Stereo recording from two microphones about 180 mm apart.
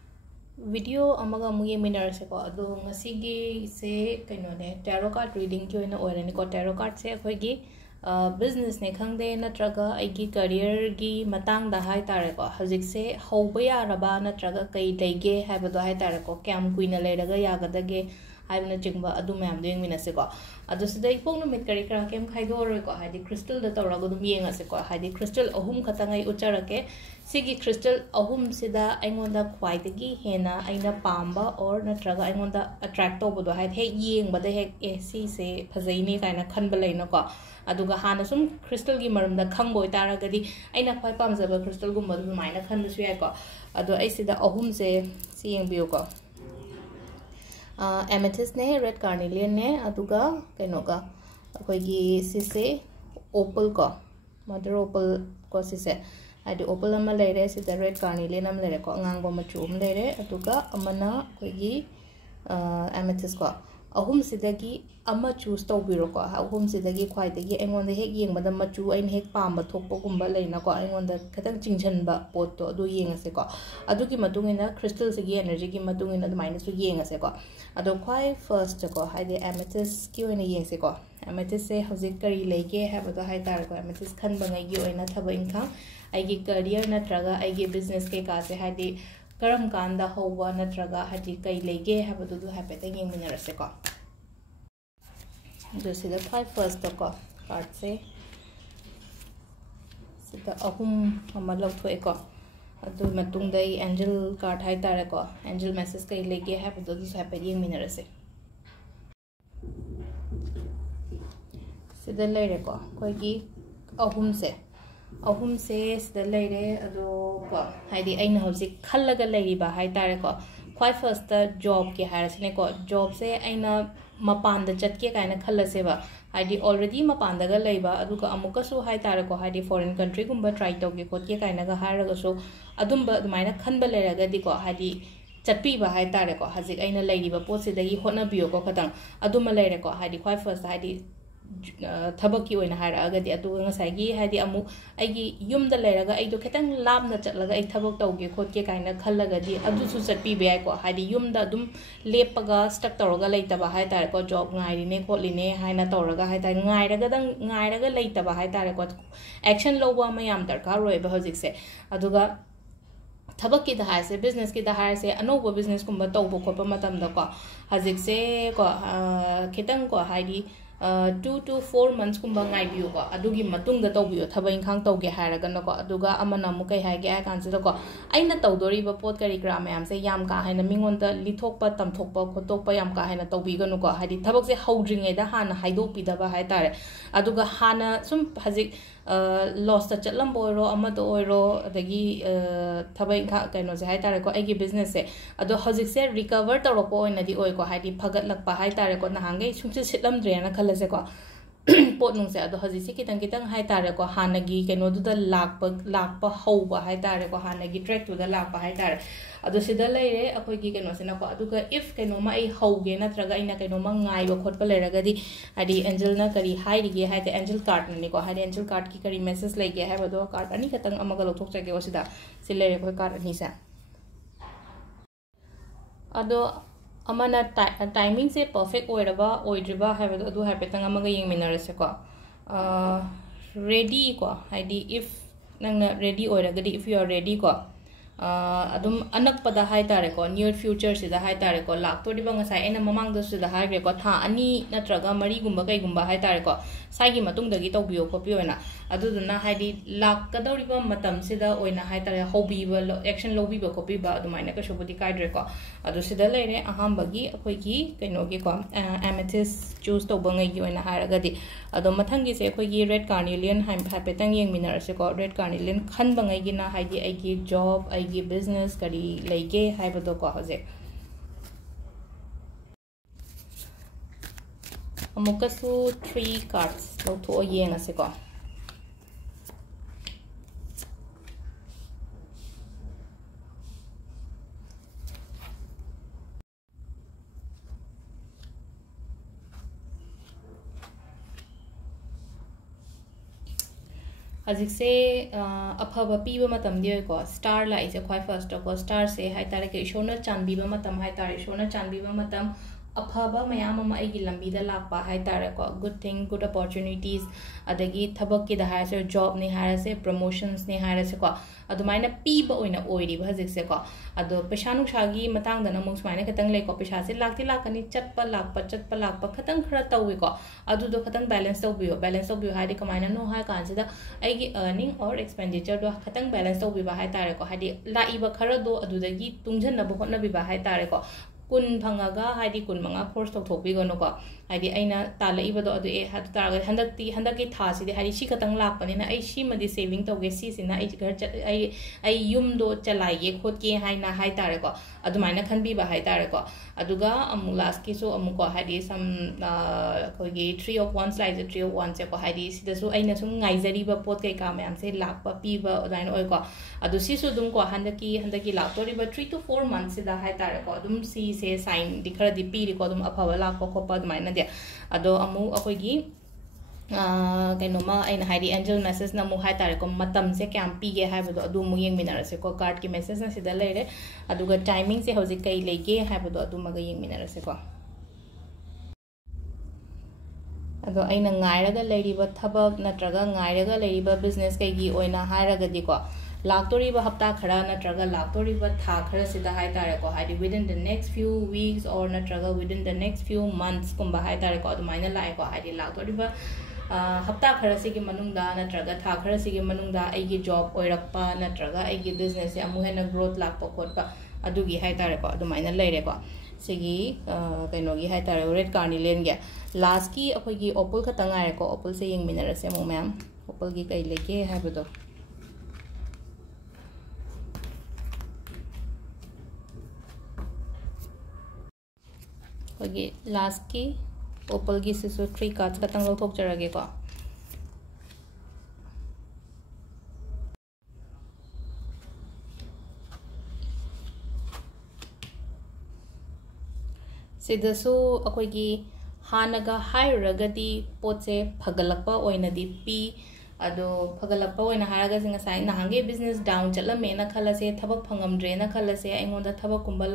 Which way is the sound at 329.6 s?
40° right (ahead or behind).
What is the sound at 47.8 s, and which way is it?
A woman's voice, 30° right (ahead or behind).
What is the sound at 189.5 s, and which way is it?
Speech, 35° right (ahead or behind).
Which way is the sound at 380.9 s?
35° right (ahead or behind).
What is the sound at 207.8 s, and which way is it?
A woman's voice, 50° right (ahead or behind).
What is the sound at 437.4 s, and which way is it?
A woman's voice, 35° right (ahead or behind).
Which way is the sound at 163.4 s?
35° right (ahead or behind).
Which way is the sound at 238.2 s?
40° right (ahead or behind).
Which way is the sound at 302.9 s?
55° right (ahead or behind).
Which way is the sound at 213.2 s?
40° right (ahead or behind).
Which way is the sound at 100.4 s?
30° right (ahead or behind).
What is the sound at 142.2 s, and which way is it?
A woman's voice, 40° right (ahead or behind).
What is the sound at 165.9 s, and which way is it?
A woman's voice, 35° right (ahead or behind).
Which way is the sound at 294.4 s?
45° right (ahead or behind).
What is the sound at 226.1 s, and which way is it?
A woman's voice, 30° right (ahead or behind).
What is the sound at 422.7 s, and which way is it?
A woman's voice, 30° right (ahead or behind).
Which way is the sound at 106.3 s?
40° right (ahead or behind).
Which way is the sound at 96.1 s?
40° right (ahead or behind).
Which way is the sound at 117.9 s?
40° right (ahead or behind).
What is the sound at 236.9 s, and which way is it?
A woman's voice, 45° right (ahead or behind).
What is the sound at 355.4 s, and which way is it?
Speech, 40° right (ahead or behind).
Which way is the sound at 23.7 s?
40° right (ahead or behind).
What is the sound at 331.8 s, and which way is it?
A woman's voice, 35° right (ahead or behind).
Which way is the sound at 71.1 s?
35° right (ahead or behind).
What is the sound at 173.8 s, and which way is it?
A woman's voice, 30° right (ahead or behind).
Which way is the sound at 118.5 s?
35° right (ahead or behind).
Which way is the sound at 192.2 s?
30° right (ahead or behind).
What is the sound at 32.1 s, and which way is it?
A woman's voice, 40° right (ahead or behind).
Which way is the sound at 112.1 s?
35° right (ahead or behind).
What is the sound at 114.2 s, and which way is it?
A woman's voice, 30° right (ahead or behind).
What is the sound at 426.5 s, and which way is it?
Speech, 35° right (ahead or behind).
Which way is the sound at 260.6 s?
35° right (ahead or behind).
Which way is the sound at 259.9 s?
35° right (ahead or behind).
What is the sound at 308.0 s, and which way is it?
A woman's voice, 40° right (ahead or behind).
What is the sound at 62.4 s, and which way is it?
A woman's voice, 35° right (ahead or behind).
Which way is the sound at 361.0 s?
50° right (ahead or behind).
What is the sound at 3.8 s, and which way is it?
A woman's voice, 45° right (ahead or behind).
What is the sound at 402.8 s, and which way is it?
A woman's voice, 50° right (ahead or behind).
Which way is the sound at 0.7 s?
35° right (ahead or behind).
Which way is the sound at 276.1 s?
40° right (ahead or behind).